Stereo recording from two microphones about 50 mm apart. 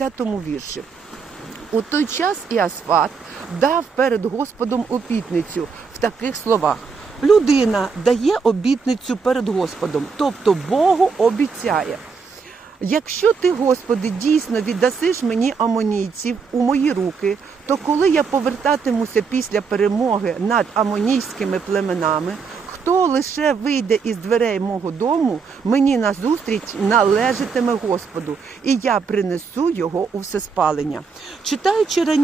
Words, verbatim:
п'ятому вірші. У той час Іосафат дав перед Господом обітницю в таких словах. Людина дає обітницю перед Господом, тобто Богу обіцяє. Якщо ти, Господи, дійсно віддасиш мені амонійців у мої руки, то коли я повертатимуся після перемоги над амонійськими племенами, хто лише вийде із дверей мого дому, мені назустріч належатиме Господу, і я принесу його у всеспалення. Читаючи раніше,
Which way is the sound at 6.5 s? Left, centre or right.
Left.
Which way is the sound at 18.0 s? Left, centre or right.
Left.